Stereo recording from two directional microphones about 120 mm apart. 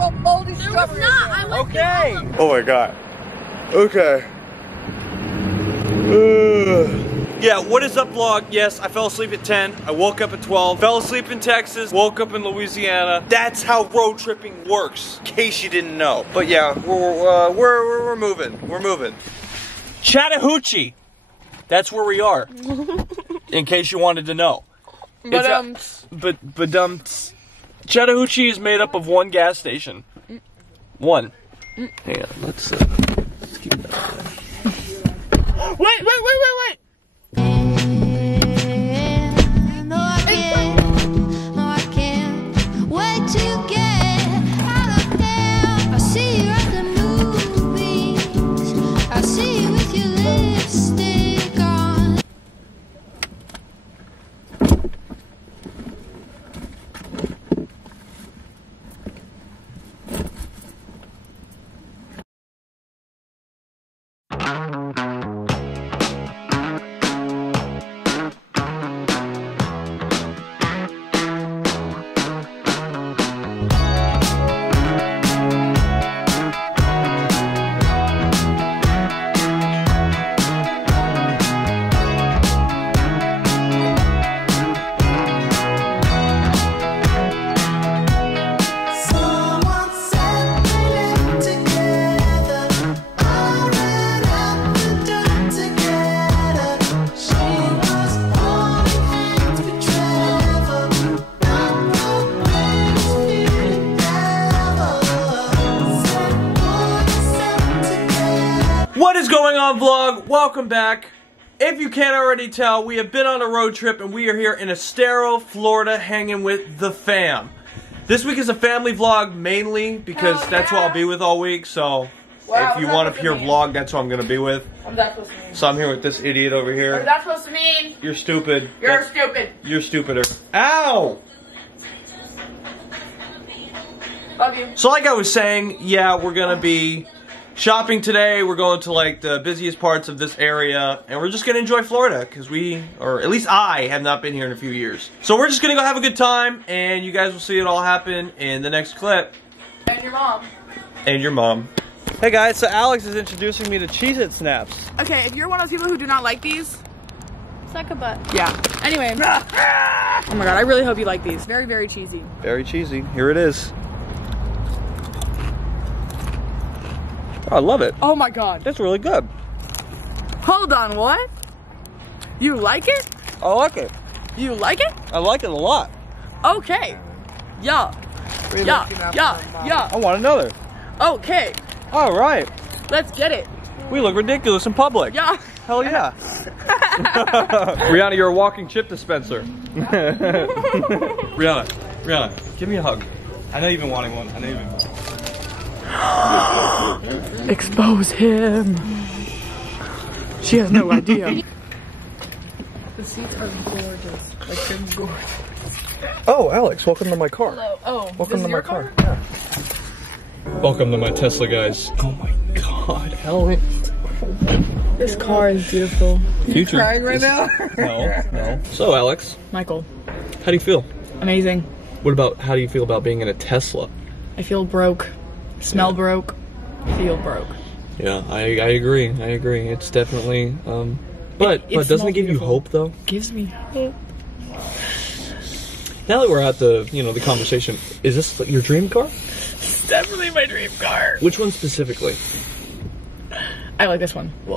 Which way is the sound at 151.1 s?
10° left (ahead or behind).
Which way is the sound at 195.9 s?
10° left (ahead or behind).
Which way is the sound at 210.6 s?
10° right (ahead or behind).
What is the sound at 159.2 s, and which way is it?
Speech, 15° left (ahead or behind).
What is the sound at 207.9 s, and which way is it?
Speech, 15° right (ahead or behind).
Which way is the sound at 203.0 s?
15° left (ahead or behind).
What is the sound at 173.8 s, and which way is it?
Speech, 15° left (ahead or behind).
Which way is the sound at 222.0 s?
10° right (ahead or behind).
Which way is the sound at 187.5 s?
10° right (ahead or behind).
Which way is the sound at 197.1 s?
15° left (ahead or behind).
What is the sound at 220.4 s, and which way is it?
Speech, 10° right (ahead or behind).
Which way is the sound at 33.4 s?
15° left (ahead or behind).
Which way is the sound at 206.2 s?
15° right (ahead or behind).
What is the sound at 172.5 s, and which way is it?
Speech, 20° left (ahead or behind).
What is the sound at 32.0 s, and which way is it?
A man's voice, 15° left (ahead or behind).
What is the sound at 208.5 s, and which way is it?
Speech, 15° left (ahead or behind).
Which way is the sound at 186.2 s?
15° left (ahead or behind).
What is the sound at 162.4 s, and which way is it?
Speech, centre (ahead or behind).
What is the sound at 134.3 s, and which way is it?
A man's voice, 15° left (ahead or behind).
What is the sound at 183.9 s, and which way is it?
Speech, 10° right (ahead or behind).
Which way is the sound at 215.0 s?
15° left (ahead or behind).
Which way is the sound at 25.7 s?
10° left (ahead or behind).